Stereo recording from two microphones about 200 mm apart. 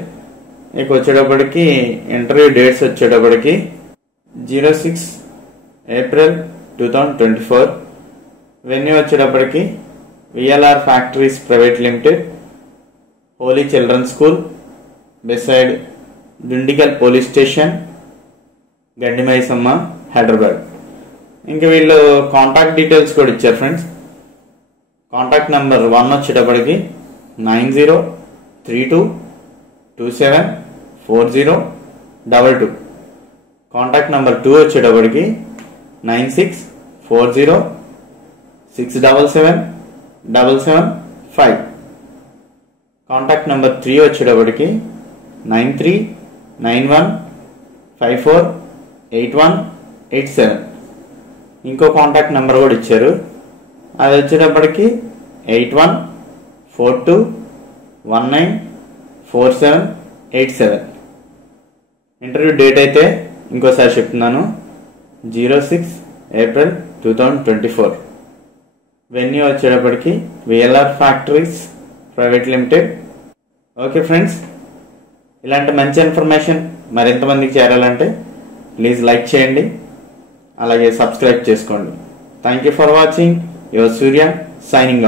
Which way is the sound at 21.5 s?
40° right (ahead or behind).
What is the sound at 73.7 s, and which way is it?
Speech, 35° right (ahead or behind).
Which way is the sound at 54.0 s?
35° right (ahead or behind).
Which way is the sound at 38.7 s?
35° right (ahead or behind).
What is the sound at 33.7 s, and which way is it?
A man's voice, 35° right (ahead or behind).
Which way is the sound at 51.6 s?
35° right (ahead or behind).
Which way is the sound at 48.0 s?
35° right (ahead or behind).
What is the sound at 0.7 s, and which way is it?
A man's voice, 40° right (ahead or behind).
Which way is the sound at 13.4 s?
35° right (ahead or behind).